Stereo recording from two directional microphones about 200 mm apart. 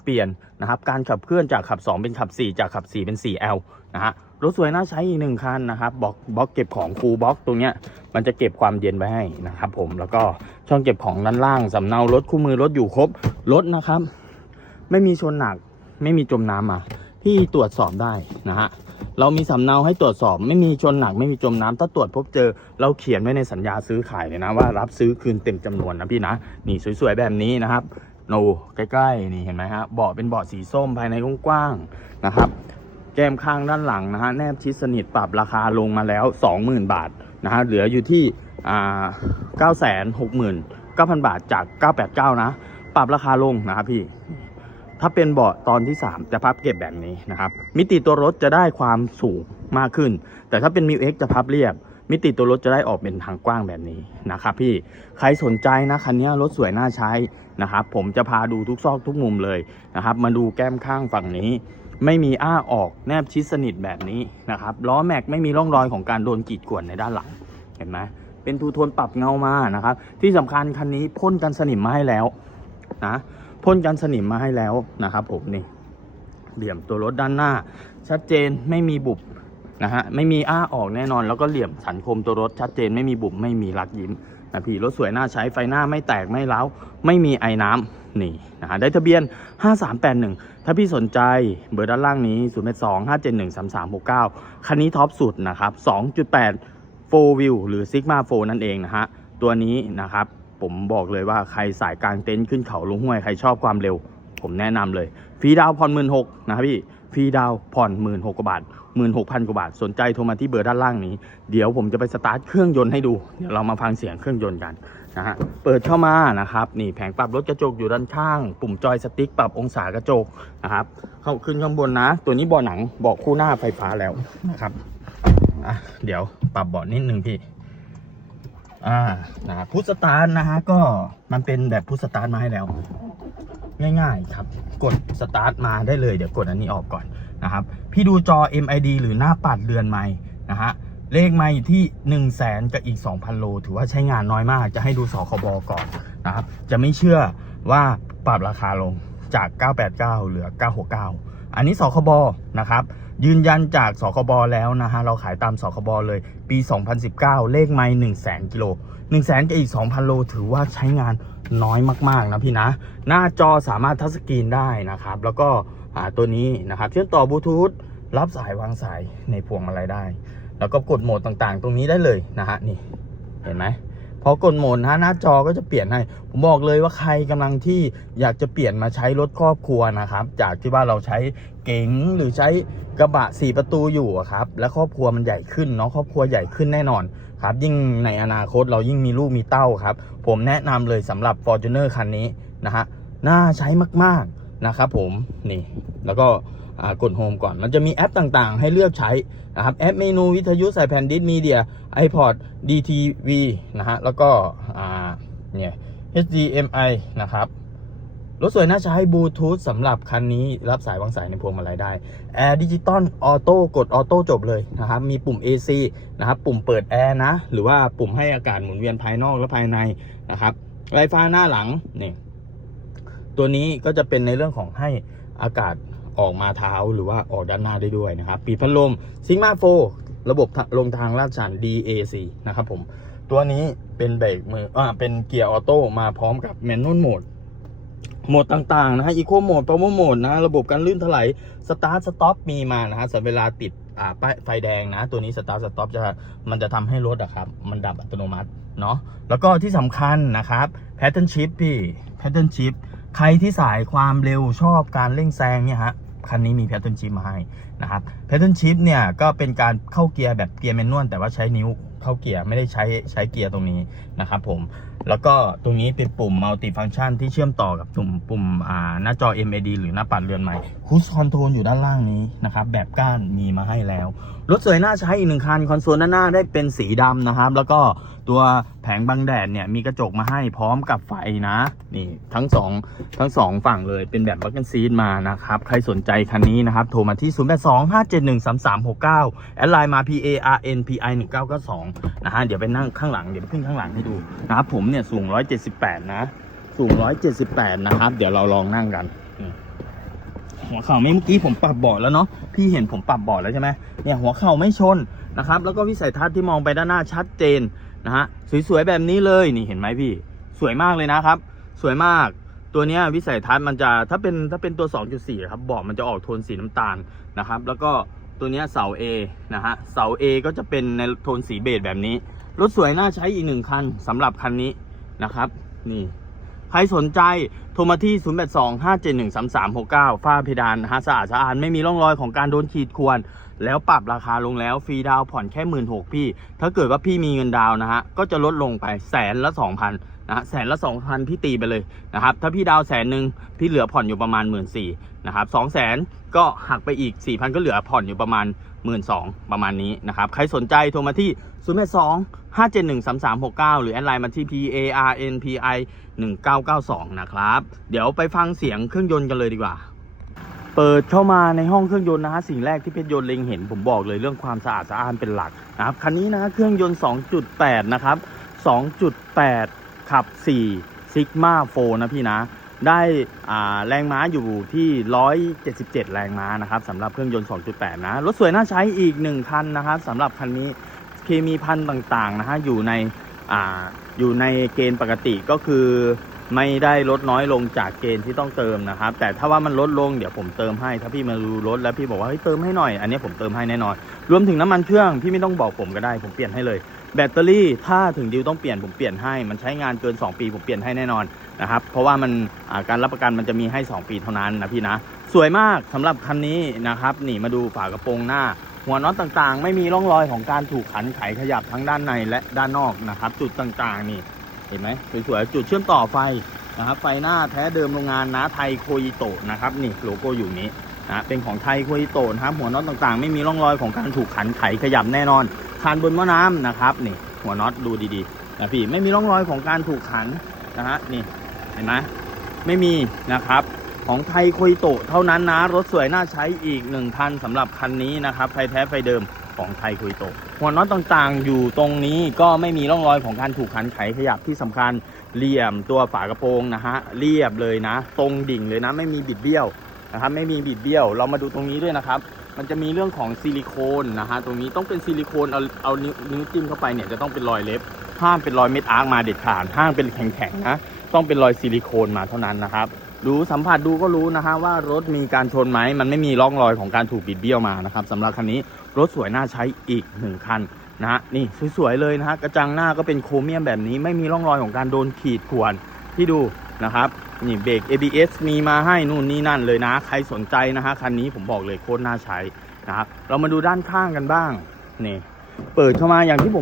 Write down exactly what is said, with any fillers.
เปลี่ยนนะครับการขับเคลื่อนจากขับสองเป็นขับสี่จากขับสี่เป็น โฟร์แอล นะฮะรถสวยน่าใช้อีกหนึ่งคันนะครับบล็อกบล็อกเก็บของฟูลบล็อกตรงเนี้ยมันจะเก็บความเย็นไว้ให้นะครับผมแล้วก็ช่องเก็บของด้านล่างสำเนารถคู่มือรถอยู่ครบรถนะครับไม่มีชนหนักไม่มีจมน้ำมาที่ตรวจสอบได้นะฮะเรามีสำเนาให้ตรวจสอบไม่มีชนหนักไม่มีจมน้ำถ้าตรวจพบเจอเราเขียนไว้ในสัญญาซื้อขายเลยนะว่ารับซื้อคืนเต็มจำนวนนะพี่นะนี่สวยๆแบบนี้นะครับโนใกล้ๆนี่เห็นไหมฮะเบาะเป็นเบาะสีส้มภายในกว้างๆนะครับแก้มข้างด้านหลังนะฮะแนบชิดสนิทปรับราคาลงมาแล้ว สองหมื่น บาทนะฮะเหลืออยู่ที่อ่า เก้าแสนหกหมื่นเก้าพัน บาทจากเก้าแปดเก้านะปรับราคาลงนะครับพี่ถ้าเป็นเบาะตอนที่สามจะพับเก็บแบบนี้นะครับมิติตัวรถจะได้ความสูงมากขึ้นแต่ถ้าเป็น มิว เอ็กซ์ จะพับเรียบมิติตัวรถจะได้ออกเป็นทางกว้างแบบนี้นะครับพี่ใครสนใจนะคันนี้รถสวยน่าใช้นะครับผมจะพาดูทุกซอกทุกมุมเลยนะครับมาดูแก้มข้างฝั่งนี้ไม่มีอ้าออกแนบชิดสนิทแบบนี้นะครับล้อแม็กไม่มีร่องรอยของการโดนกีดข่วนในด้านหลังเห็นไหมเป็นทูโทนปรับเงามานะครับที่สำคัญคันนี้พ่นกันสนิมมาให้แล้วนะพ่นกันสนิมมาให้แล้วนะครับผมนี่เหลี่ยมตัวรถด้านหน้าชัดเจนไม่มีบุบนะฮะไม่มีอ้าออกแน่นอนแล้วก็เหลี่ยมสันคมตัวรถชัดเจนไม่มีบุบไม่มีรักยิ้มนะพี่รถสวยน่าใช้ไฟหน้าไม่แตกไม่ร้าวไม่มีไอน้ำนี่นะฮะได้ทะเบียนห้าสามแปดหนึ่งถ้าพี่สนใจเบอร์ด้านล่างนี้ศูนย์ แปด สอง ห้า เจ็ด หนึ่ง สาม สาม หก เก้าคันนี้ท็อปสุดนะครับ สองจุดแปด โฟร์ Wheel หรือ Sigma โฟร์ นั่นเองนะฮะตัวนี้นะครับผมบอกเลยว่าใครสายกลางเต็นท์ขึ้นเขาลงห้วยใครชอบความเร็วผมแนะนำเลยฟรีดาวผ่อน หนึ่งหมื่นหกพัน นะครับพี่ฟรีดาวผ่อน หนึ่งหมื่นหกพัน กว่าบาท หนึ่งหมื่นหกพัน กว่าบาทสนใจโทรมาที่เบอร์ด้านล่างนี้เดี๋ยวผมจะไปสตาร์ทเครื่องยนต์ให้ดูเดี๋ยวเรามาฟังเสียงเครื่องยนต์กันนะฮะเปิดเข้ามานะครับนี่แผงปรับรถกระจกอยู่ด้านข้างปุ่มจอยสติ๊กปรับองศากระจกนะครับเข้าขึ้นข้างบนนะตัวนี้เบาะหนังเบาะคู่หน้าไฟฟ้าแล้วนะครับอ่ะเดี๋ยวปรับเบาะนิดนึงพี่อ่านะพุชสตาร์ทนะฮะก็มันเป็นแบบพุชสตาร์ทมาให้แล้วง่ายๆครับกดสตาร์ทมาได้เลยเดี๋ยวกดอันนี้ออกก่อนนะครับพี่ดูจอ เอ็ม ไอ ดี หรือหน้าปัดเรือนไม้นะฮะเลขไม้อยู่ที่หนึ่งแสนกับอีก สองพัน โลถือว่าใช้งานน้อยมากจะให้ดูสคบก่อนนะครับจะไม่เชื่อว่าปรับราคาลงจากเก้าแปดเก้าเหลือเก้าหกเก้าอันนี้สคบนะครับยืนยันจากสคบแล้วนะฮะเราขายตามสคบเลยปีสองพันสิบเก้าเลขไม้หนึ่งแสนกิโลหนึ่งแสนกับอีก สองพัน โลถือว่าใช้งานน้อยมากๆนะพี่นะหน้าจอสามารถทัชสกรีนได้นะครับแล้วก็ตัวนี้นะครับเชื่อมต่อบลูทูธรับสายวางสายในพวงมาลัยได้แล้วก็กดโหมดต่างๆตรงนี้ได้เลยนะฮะนี่เห็นไหมพอกดโหมดนะหน้าจอก็จะเปลี่ยนให้ผมบอกเลยว่าใครกำลังที่อยากจะเปลี่ยนมาใช้รถครอบครัวนะครับจากที่ว่าเราใช้เก๋งหรือใช้กระบะสี่ประตูอยู่ครับและครอบครัวมันใหญ่ขึ้นเนาะครอบครัวใหญ่ขึ้นแน่นอนครับยิ่งในอนาคตเรายิ่งมีลูกมีเต้าครับผมแนะนำเลยสำหรับ Fortuner คันนี้นะฮะน่าใช้มากๆนะครับผมนี่แล้วก็กดโฮมก่อนมันจะมีแอปต่างๆให้เลือกใช้นะครับแอปเมนูวิทยุสายแผ่นดิสมีเดีย iPod ดี ที วี นะฮะแล้วก็อ่าเนี่ย เอช ดี เอ็ม ไอ นะครับรถสวยน่าใช้บลูทูธสำหรับคันนี้รับสายวางสายในพวงมาลัยได้แอร์ดิจิตอลออโต้กดออโต้จบเลยนะครับมีปุ่ม เอ ซี นะครับปุ่มเปิดแอร์นะหรือว่าปุ่มให้อากาศหมุนเวียนภายนอกและภายในนะครับไฟฟ้าหน้าหลังนี่ตัวนี้ก็จะเป็นในเรื่องของให้อากาศออกมาเท้าหรือว่าออกด้านหน้าได้ด้วยนะครับปีพัดลม Sigma โฟร์ ระบบลงทางลาดชัน ดี เอ ซี นะครับผมตัวนี้เป็นเบรกมืออ่าเป็นเกียร์ออโต้มาพร้อมกับแมนนวลโหมดโหมดต่างๆนะฮะ Eco Mode Power Mode นะระบบการลื่นถลาย Start Stop มีมานะฮะสำหรับเวลาติดอ่าป้ายไฟแดงนะตัวนี้ Start Stop จะมันจะทำให้รถอะครับมันดับอัตโนมัติ เนาะแล้วก็ที่สำคัญนะครับแพทเทิร์นชิพพี่แพทเทิร์นชิพใครที่สายความเร็วชอบการเร่งแซงเนี่ยฮะคันนี้มีแพทเทิร์นชิพมาให้นะครับแพทเทิร์นชิพเนี่ยก็เป็นการเข้าเกียร์แบบเกียร์แมนนวลแต่ว่าใช้นิ้วเข้าเกียร์ไม่ได้ใช้ใช้เกียร์ตรงนี้นะครับผมแล้วก็ตรงนี้เป็นปุ่มมัลติฟังก์ชันที่เชื่อมต่อกับปุ่มปุ่มอ่าหน้าจอ เอ็ม เอ ดี หรือหน้าปัดเรือนใหม่ครูซคอนโทรลอยู่ด้านล่างนี้นะครับแบบก้านมีมาให้แล้วรถสวยน่าใช้อีกหนึ่งคันคอนโซลด้านหน้าได้เป็นสีดำนะครับแล้วก็ตัวแผงบังแดดเนี่ยมีกระจกมาให้พร้อมกับไฟนะนี่ทั้งสองทั้งสองฝั่งเลยเป็นแบบบัคเก็ตซีทมานะครับใครสนใจคันนี้นะครับโทรมาที่ศูนย์ แปด สอง ห้า เจ็ด หนึ่ง สาม สาม หก เก้าแอดไลน์มา พี เอ อาร์ เอ็น พี ไอ หนึ่ง เก้า เก้า สองนะฮะเดี๋ยวไปนั่งข้างหลังเดี๋ยวไปขึ้นข้างหลังให้ดูนะครับผมเนี่ยสูงหนึ่งร้อยเจ็ดสิบแปดนะสูงหนึ่งร้อยเจ็ดสิบแปดนะครับเดี๋ยวเราลองนั่งกันหัวเข่าไม่เมื่อกี้ผมปรับเบาะแล้วเนาะพี่เห็นผมปรับเบาะแล้วใช่ไหมเนี่ยหัวเข่าไม่ชนนะครับแล้วก็วิสัยทัศน์ที่มองไปด้านหน้าชัดเจนนะฮะสวยๆแบบนี้เลยนี่เห็นไหมพี่สวยมากเลยนะครับสวยมากตัวนี้วิสัยทัศน์มันจะถ้าเป็นถ้าเป็นตัว สองจุดสี่ ครับเบาะมันจะออกโทนสีน้ำตาลนะครับแล้วก็ตัวนี้เสา A นะฮะเสา A ก็จะเป็นในโทนสีเบจแบบนี้รถสวยน่าใช้อีกหนึ่งคันสำหรับคันนี้นะครับนี่ใครสนใจโทรมาที่ศูนย์ แปด สอง ห้า เจ็ด หนึ่ง สาม สาม หก เก้าฝ้าเพดานนะฮะสะอาดสะอาดไม่มีร่องรอยของการโดนขีดข่วนแล้วปรับราคาลงแล้วฟรีดาวผ่อนแค่ หนึ่งหมื่นหกพัน พี่ถ้าเกิดว่าพี่มีเงินดาวนะฮะก็จะลดลงไปแสนละ สองพัน นะฮะแสนละ สองพัน พี่ตีไปเลยนะครับถ้าพี่ดาวแสนหนึ่งพี่เหลือผ่อนอยู่ประมาณ หนึ่งหมื่นสี่พัน นะครับ สองแสนก็หักไปอีก สี่พัน ก็เหลือผ่อนอยู่ประมาณ หนึ่งหมื่นสองพัน ประมาณนี้นะครับใครสนใจโทรมาที่ศูนย์ แปด สอง ห้า เจ็ด หนึ่ง สาม สาม หก เก้าหรือแอดไลน์มาที่ พี เอ อาร์ เอ็น พี ไอ หนึ่ง เก้า เก้า สองนะครับเดี๋ยวไปฟังเสียงเครื่องยนต์กันเลยดีกว่าเปิดเข้ามาในห้องเครื่องยนต์นะฮะสิ่งแรกที่เพชรยนต์เล็งเห็นผมบอกเลยเรื่องความสะอาดสะอ้านเป็นหลักนะครับคันนี้นะเครื่องยนต์ สองจุดแปด นะครับ สองจุดแปด ขับ สี่ Sigma โฟร์ นะพี่นะได้อ่าแรงม้าอยู่ที่หนึ่งร้อยเจ็ดสิบเจ็ดแรงม้านะครับสำหรับเครื่องยนต์ สองจุดแปด นะรถสวยน่าใช้อีกหนึ่งคันนะครับสำหรับคันนี้เคมีพันต่างๆนะฮะอยู่ในอ่าอยู่ในเกณฑ์ปกติก็คือไม่ได้ลดน้อยลงจากเกณฑ์ที่ต้องเติมนะครับแต่ถ้าว่ามันลดลงเดี๋ยวผมเติมให้ถ้าพี่มาดูรถแล้วพี่บอกว่าเฮ้ยเติมให้หน่อยอันนี้ผมเติมให้แน่นอนรวมถึงน้ำมันเครื่องพี่ไม่ต้องบอกผมก็ได้ผมเปลี่ยนให้เลยแบตเตอรี่ถ้าถึงดิวต้องเปลี่ยนผมเปลี่ยนให้มันใช้งานเกินสองปีผมเปลี่ยนให้แน่นอนนะครับเพราะว่ามันการรับประกันมันจะมีให้สองปีเท่านั้นนะพี่นะสวยมากสำหรับคันนี้นะครับนี่มาดูฝากระโปรงหน้าหัวน็อตต่างๆไม่มีร่องรอยของการถูกขันไขขยับทั้งด้านในและด้านนอกนะครับจุดต่างๆนี่เห็นไหมสวยๆจุดเชื่อมต่อไฟนะครับไฟหน้าแท้เดิมโรงงานนะไทยโคอิโตะนะครับนี่โลโก้อยู่นี้นะเป็นของไทยโคอิโตะนะครับหัวน็อตต่างๆไม่มีร่องรอยของการถูกขันไขขยับแน่นอนคานบนหม้อน้ำนะครับนี่หัวน็อตดูดีๆนะพี่ไม่มีร่องรอยของการถูกขันนะฮะนี่เห็นไหมไม่มีนะครับของไทยโคอิโตะเท่านั้นนะรถสวยน่าใช้อีกหนึ่งคันสำหรับคันนี้นะครับไฟแท้ไฟเดิมของไทยโคอิโตะหัวน็อตต่างๆอยู่ตรงนี้ก็ไม่มีร่องรอยของการถูกขันไขขยับที่สำคัญเหลี่ยมตัวฝากระโปรงนะฮะเรียบเลยนะตรงดิ่งเลยนะไม่มีบิดเบี้ยวนะครับไม่มีบิดเบี้ยวเรามาดูตรงนี้ด้วยนะครับมันจะมีเรื่องของซิลิโคนนะฮะตรงนี้ต้องเป็นซิลิโคนเอาเอานิ้วนิ้วจิ้มเข้าไปเนี่ยจะต้องเป็นรอยเล็บห้ามเป็นรอยเม็ดอาร์คมาเด็ดขาดห้ามเป็นแข็งๆนะต้องเป็นรอยซิลิโคนมาเท่านั้นนะครับดูสัมผัสดูก็รู้นะฮะว่ารถมีการชนไหมมันไม่มีร่องรอยของการถูกบิดเบี้ยวมานะครับสำหรับคันนี้รถสวยน่าใช้อีกหนึ่งคันนะฮะนี่สวยๆเลยนะฮะกระจังหน้าก็เป็นโครเมียมแบบนี้ไม่มีร่องรอยของการโดนขีดข่วนที่ดูนะครับนี่เบรก เอ บี เอส มีมาให้นู่นนี่นั่นเลยนะใครสนใจนะฮะคันนี้ผมบอกเลยโคตรน่าใช้นะครับเรามาดูด้านข้างกันบ้างนี่เปิดเข้ามาอย่างที่ผม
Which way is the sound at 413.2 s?
Centre (ahead or behind).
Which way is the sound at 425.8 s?
Centre (ahead or behind).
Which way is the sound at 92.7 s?
5° left (ahead or behind).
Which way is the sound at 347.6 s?
Centre (ahead or behind).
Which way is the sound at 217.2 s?
20° left (ahead or behind).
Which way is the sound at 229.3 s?
20° left (ahead or behind).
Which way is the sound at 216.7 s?
5° left (ahead or behind).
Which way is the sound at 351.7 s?
20° left (ahead or behind).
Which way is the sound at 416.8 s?
30° left (ahead or behind).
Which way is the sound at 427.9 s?
Centre (ahead or behind).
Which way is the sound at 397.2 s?
5° left (ahead or behind).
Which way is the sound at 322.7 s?
20° left (ahead or behind).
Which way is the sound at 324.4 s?
10° left (ahead or behind).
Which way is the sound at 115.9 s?
Centre (ahead or behind).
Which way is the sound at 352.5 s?
5° left (ahead or behind).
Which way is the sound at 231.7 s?
25° left (ahead or behind).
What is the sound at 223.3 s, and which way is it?
Speech, 30° left (ahead or behind).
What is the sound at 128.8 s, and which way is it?
Speech, 10° left (ahead or behind).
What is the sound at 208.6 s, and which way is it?
Speech, 25° left (ahead or behind).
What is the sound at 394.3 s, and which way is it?
Speech, 5° left (ahead or behind).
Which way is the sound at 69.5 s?
10° left (ahead or behind).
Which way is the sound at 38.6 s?
5° left (ahead or behind).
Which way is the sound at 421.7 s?
10° left (ahead or behind).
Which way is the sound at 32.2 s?
20° left (ahead or behind).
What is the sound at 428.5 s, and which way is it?
Speech, 30° left (ahead or behind).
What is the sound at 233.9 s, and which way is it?
Speech, 25° left (ahead or behind).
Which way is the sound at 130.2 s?
Centre (ahead or behind).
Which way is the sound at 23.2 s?
Centre (ahead or behind).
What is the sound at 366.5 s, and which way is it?
Speech, centre (ahead or behind).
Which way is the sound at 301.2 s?
45° left (ahead or behind).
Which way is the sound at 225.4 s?
25° left (ahead or behind).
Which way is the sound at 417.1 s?
20° left (ahead or behind).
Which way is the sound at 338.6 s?
10° left (ahead or behind).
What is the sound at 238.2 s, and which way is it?
Speech, 35° left (ahead or behind).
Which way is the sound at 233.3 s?
5° left (ahead or behind).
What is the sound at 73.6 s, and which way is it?
A man's voice, centre (ahead or behind).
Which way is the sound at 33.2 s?
5° left (ahead or behind).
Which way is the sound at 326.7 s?
10° left (ahead or behind).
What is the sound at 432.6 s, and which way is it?
Speech, centre (ahead or behind).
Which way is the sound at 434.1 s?
20° left (ahead or behind).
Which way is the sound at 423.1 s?
Centre (ahead or behind).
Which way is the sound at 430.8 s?
5° left (ahead or behind).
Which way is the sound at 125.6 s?
Centre (ahead or behind).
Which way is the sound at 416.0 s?
20° left (ahead or behind).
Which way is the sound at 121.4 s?
20° right (ahead or behind).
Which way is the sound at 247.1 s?
35° left (ahead or behind).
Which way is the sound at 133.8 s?
20° left (ahead or behind).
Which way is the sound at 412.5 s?
15° left (ahead or behind).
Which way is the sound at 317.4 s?
10° left (ahead or behind).